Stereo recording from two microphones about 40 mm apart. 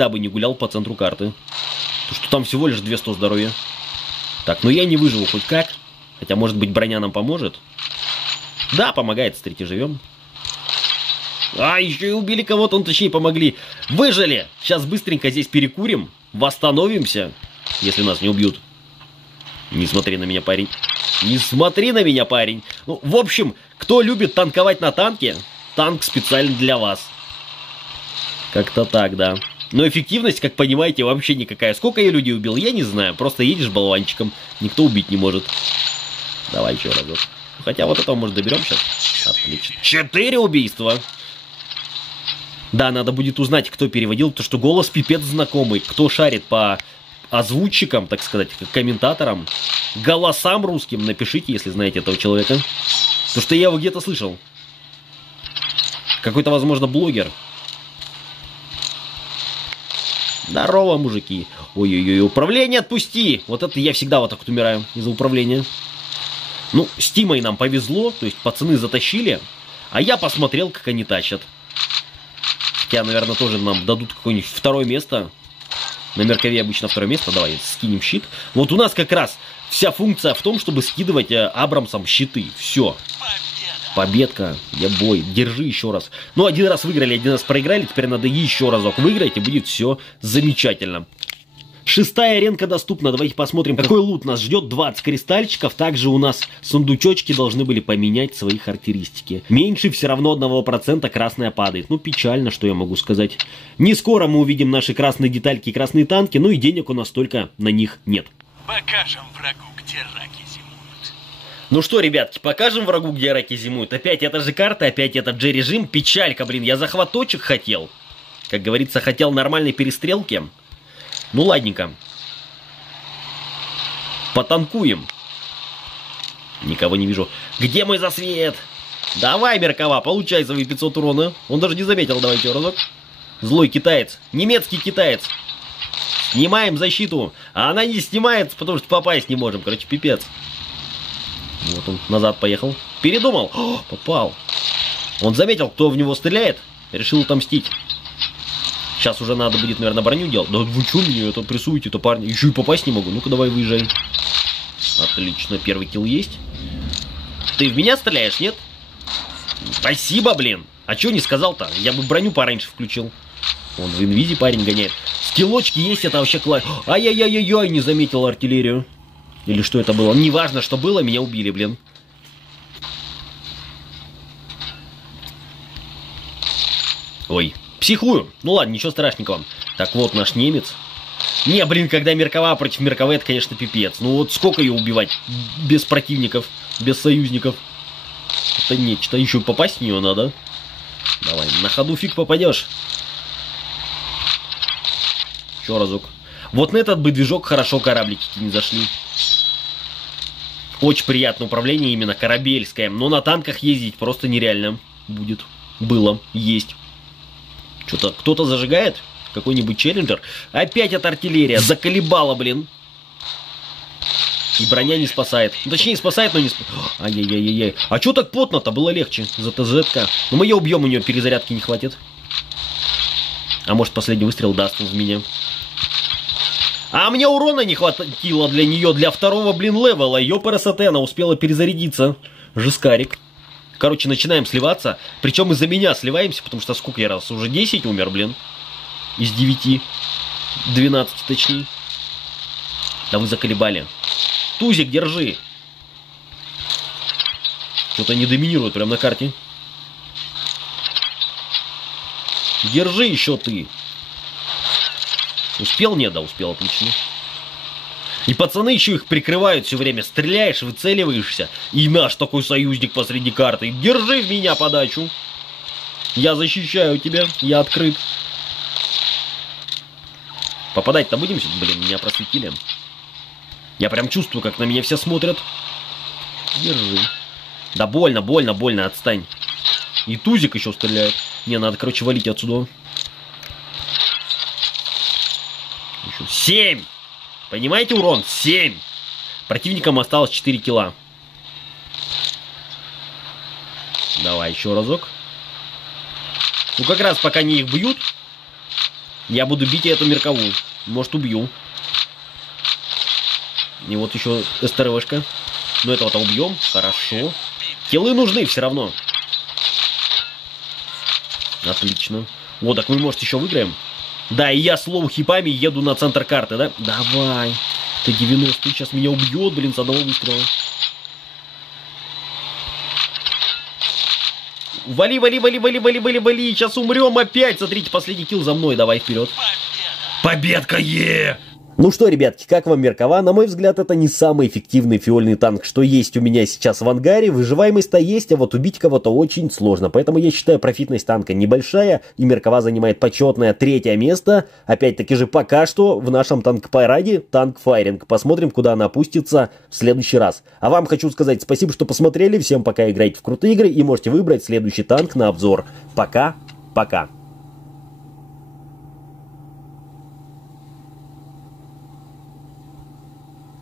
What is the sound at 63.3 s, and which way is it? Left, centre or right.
Speech, centre.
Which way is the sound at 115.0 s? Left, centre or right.
Centre.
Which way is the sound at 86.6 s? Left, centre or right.
Right.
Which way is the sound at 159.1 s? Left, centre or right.
Centre.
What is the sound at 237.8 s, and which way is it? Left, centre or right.
Speech, centre.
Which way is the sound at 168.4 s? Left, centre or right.
Left.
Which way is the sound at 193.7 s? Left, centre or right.
Centre.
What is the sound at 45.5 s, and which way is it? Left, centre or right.
Speech, centre.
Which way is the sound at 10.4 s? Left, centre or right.
Centre.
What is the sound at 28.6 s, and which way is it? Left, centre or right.
Speech, centre.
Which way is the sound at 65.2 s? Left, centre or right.
Centre.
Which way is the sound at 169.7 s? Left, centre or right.
Centre.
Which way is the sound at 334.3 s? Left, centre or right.
Right.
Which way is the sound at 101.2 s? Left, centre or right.
Left.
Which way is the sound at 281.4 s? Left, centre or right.
Centre.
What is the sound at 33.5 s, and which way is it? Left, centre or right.
Speech, centre.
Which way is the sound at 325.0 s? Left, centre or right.
Centre.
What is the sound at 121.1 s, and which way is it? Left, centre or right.
Speech, centre.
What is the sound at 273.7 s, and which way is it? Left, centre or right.
Speech, centre.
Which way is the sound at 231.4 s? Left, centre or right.
Left.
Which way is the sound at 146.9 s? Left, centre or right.
Left.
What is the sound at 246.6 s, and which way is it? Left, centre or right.
Vehicle, centre.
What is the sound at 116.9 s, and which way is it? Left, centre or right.
Speech, left.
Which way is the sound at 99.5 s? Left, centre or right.
Left.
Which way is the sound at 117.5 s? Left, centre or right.
Centre.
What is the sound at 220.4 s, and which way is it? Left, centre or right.
Speech, centre.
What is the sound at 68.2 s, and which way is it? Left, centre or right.
Speech, centre.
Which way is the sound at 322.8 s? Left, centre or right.
Centre.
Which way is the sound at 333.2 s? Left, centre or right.
Centre.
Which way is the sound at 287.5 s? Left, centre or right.
Centre.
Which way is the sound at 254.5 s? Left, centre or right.
Centre.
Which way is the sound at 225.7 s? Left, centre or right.
Centre.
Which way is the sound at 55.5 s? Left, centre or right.
Centre.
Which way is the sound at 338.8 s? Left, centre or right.
Centre.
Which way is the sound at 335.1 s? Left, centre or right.
Centre.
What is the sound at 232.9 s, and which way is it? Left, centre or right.
Speech, centre.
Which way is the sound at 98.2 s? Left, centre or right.
Centre.